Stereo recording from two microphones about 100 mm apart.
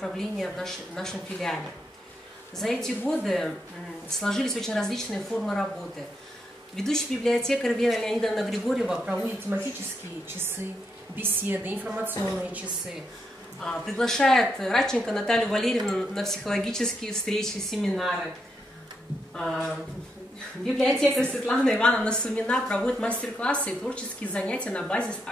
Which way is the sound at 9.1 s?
20° right (ahead or behind).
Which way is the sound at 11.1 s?
20° right (ahead or behind).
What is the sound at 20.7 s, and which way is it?
A woman's voice, 5° left (ahead or behind).